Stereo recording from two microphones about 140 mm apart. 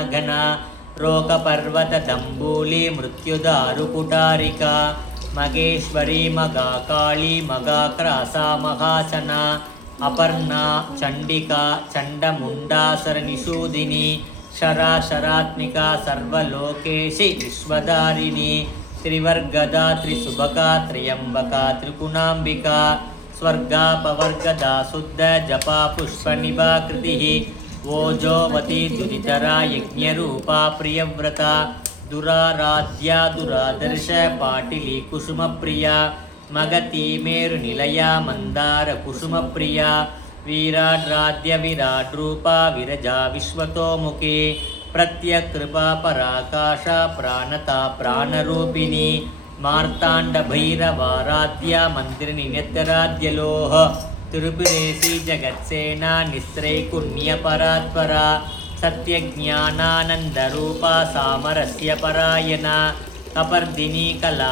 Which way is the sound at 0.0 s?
15° left (ahead or behind).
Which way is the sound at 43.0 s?
20° left (ahead or behind).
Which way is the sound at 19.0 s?
20° left (ahead or behind).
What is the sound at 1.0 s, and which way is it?
Mantra, 15° left (ahead or behind).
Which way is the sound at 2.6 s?
20° left (ahead or behind).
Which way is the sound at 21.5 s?
20° left (ahead or behind).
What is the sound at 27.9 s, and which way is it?
Music, 20° left (ahead or behind).